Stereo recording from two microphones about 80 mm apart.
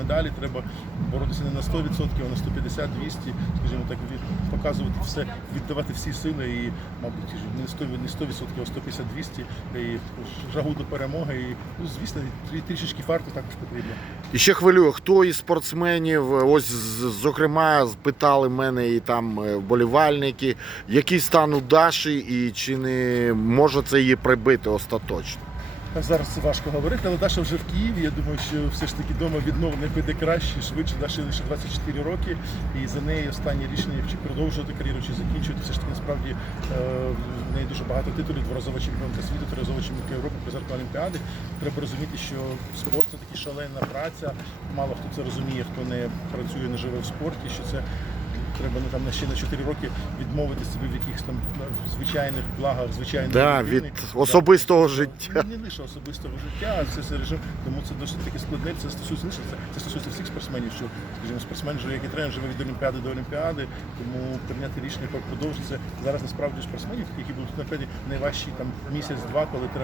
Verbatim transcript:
Далі треба боротися не на сто відсотків, а на сто п'ятдесят - двісті, скажімо так, показувати все, віддавати всі сили і, мабуть, не сто відсотків, а сто п'ятдесят - двісті, і жагу до перемоги, і, ну, звісно, трішечки фарту також потрібно. І ще хвилюю, хто із спортсменів, ось, зокрема, питали мене і там вболівальники, який стан у Даші і чи не може це її прибити остаточно? Зараз це важко говорити, але Даша вже в Києві. Я думаю, що все ж таки вдома відновлення піде краще, швидше. Даші лише двадцять чотири роки, і за неї останнє рішення, чи продовжувати кар'єру, чи закінчувати. Все ж таки, насправді, в неї дуже багато титулів, дворазова чемпіонка світу, триразова чемпіонка Європи, призерка Олімпіади. Треба розуміти, що спорт – це така шалена праця. Мало хто це розуміє, хто не працює, не живе в спорті, що це треба ну, там, ще на чотири роки відмовити себе в якихось там звичайних благах, звичайних да, від особистого да, життя. Не лише особистого життя, а це, це режим, тому це досить таки складне, це стосується, це, це стосується всіх спортсменів, що, скажімо, спортсмен, як і тренер, живе від Олімпіади до Олімпіади, тому прийняти рішення, як продовжиться. Зараз насправді у спортсменів, які будуть напереді найважчі там місяць-два, коли треба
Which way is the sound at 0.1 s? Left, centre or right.
Centre.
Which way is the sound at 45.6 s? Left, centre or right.
Centre.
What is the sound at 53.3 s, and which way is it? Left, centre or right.
Speech, centre.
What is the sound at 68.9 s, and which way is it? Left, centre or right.
Speech, left.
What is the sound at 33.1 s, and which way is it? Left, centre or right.
Speech, left.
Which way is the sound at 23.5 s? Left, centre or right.
Centre.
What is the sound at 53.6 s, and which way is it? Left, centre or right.
Speech, centre.